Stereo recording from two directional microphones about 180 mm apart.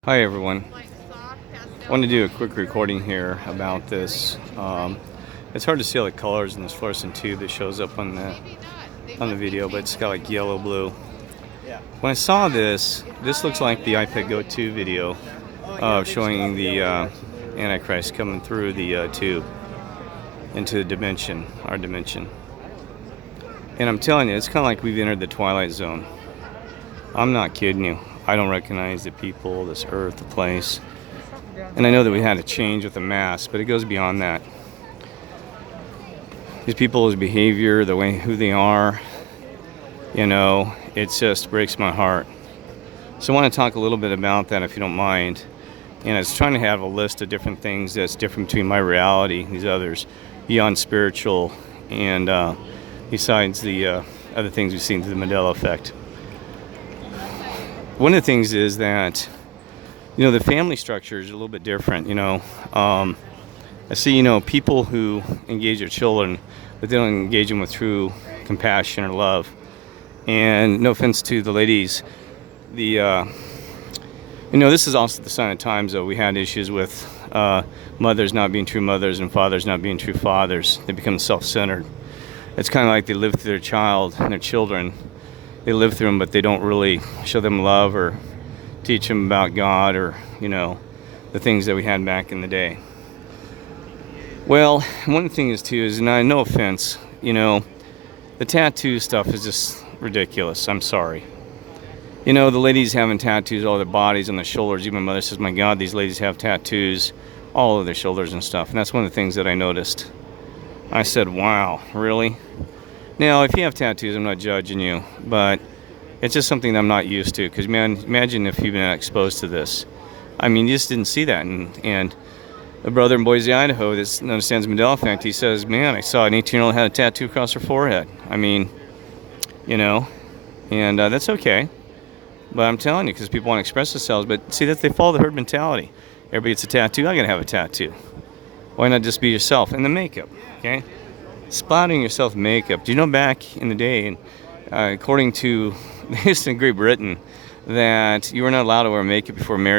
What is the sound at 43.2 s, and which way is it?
Speech, 25° right (ahead or behind).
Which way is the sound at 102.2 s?
35° right (ahead or behind).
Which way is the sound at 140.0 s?
20° right (ahead or behind).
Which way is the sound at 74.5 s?
30° right (ahead or behind).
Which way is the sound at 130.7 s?
30° right (ahead or behind).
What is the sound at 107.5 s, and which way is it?
Speech, 35° right (ahead or behind).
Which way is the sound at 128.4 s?
35° right (ahead or behind).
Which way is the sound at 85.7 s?
35° right (ahead or behind).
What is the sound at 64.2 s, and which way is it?
Speech, 40° right (ahead or behind).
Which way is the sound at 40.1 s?
30° right (ahead or behind).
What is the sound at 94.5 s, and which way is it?
Speech, 25° right (ahead or behind).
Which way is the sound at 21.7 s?
20° right (ahead or behind).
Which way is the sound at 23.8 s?
20° right (ahead or behind).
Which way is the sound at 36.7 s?
25° right (ahead or behind).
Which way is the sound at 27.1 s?
25° right (ahead or behind).